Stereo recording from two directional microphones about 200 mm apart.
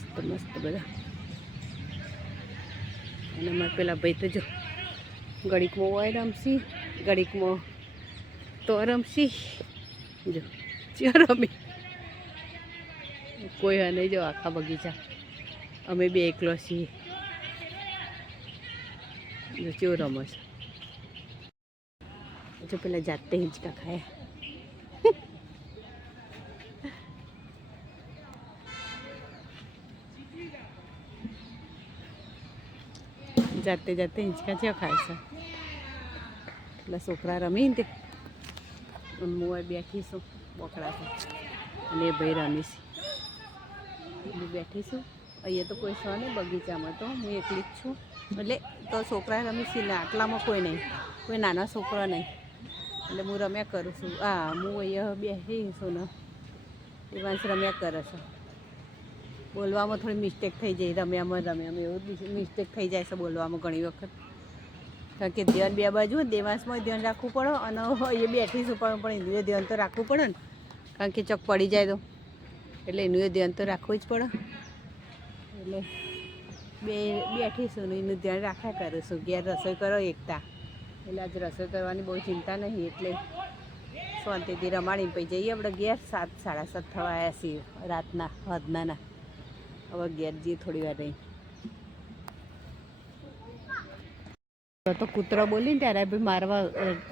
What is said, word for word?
મસ્ત મસ્ત બધા. અને અમારે પેલા ભાઈ તો જો ઘડીકમાં ઓય રમશી, ઘડીકમાં તો રમશી. જો ચિયો રમી કોઈ હા નહીં. જો આખા બગીચા અમે બે એકલો છીએ. જો ચિયો રમે છે. જો પેલા જાતે હિંચકા ખાય. જાતે જાતે હિંચકા જ્યાં ખાય છે. પેલા છોકરા રમી તે હું બેઠી છું બોકડા પર અને એ ભાઈ રમીશ. હું બેઠી છું. અહીંયા તો કોઈ છે નહીં બગીચામાં, તો હું એકલી જ છું. એટલે તો છોકરા રમીશ ને આટલામાં કોઈ નહીં, કોઈ નાના છોકરા નહીં. એટલે હું રમ્યા કરું છું. હા હું અહીંયા બેસી છું ને એ વાંસ રમ્યા કરે છે. બોલવામાં થોડી મિસ્ટેક થઈ જાય, રમ્યામાં રમ્યામાં એવું મિસ્ટેક થઈ જાય છે બોલવામાં ઘણી વખત. કારણ કે ધ્યાન બે બાજુ દેવાંશમાં ધ્યાન રાખવું પડે અને અહીંયા બેઠીશું પણ પણ એનું ધ્યાન તો રાખવું પડે ને. કારણ કે ચોક પડી જાય તો એટલે એનું ધ્યાન તો રાખવું જ પડે. એટલે બે બેઠીશું ને એનું ધ્યાન રાખ્યા કરું છું. ઘેર રસોઈ કરો એકતા, એટલે આજે રસોઈ કરવાની બહુ ચિંતા નહીં. એટલે શાંતિથી રમાડીને પછી જઈએ આપણે ઘેર. સાત સાડા સાત થવા આવ્યા છીએ રાતના હદનાના. હવે ઘેર જઈએ થોડી વાર રહી. તો કૂતરો બોલીને ત્યારે ભાઈ મારવા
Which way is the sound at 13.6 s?
Centre (ahead or behind).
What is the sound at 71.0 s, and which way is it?
Speech, centre (ahead or behind).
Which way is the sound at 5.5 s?
15° right (ahead or behind).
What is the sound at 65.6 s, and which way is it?
Speech, 10° left (ahead or behind).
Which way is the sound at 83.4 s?
10° right (ahead or behind).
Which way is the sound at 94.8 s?
10° right (ahead or behind).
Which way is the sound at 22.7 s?
10° left (ahead or behind).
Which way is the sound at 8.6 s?
5° right (ahead or behind).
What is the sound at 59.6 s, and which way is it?
Speech, 5° left (ahead or behind).